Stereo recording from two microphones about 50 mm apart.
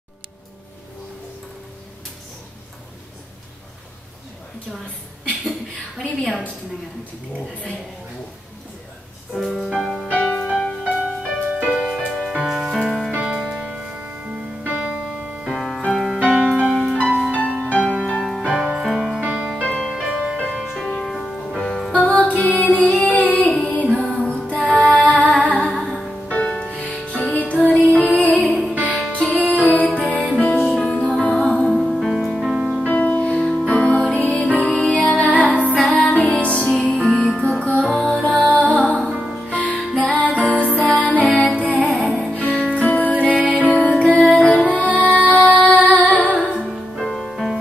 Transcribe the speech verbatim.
いきます。オリビアを聴きながら聴いてください。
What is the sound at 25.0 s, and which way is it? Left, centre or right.
Music, left.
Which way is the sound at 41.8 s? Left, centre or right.
Centre.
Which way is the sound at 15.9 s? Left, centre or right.
Centre.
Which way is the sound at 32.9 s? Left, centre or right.
Left.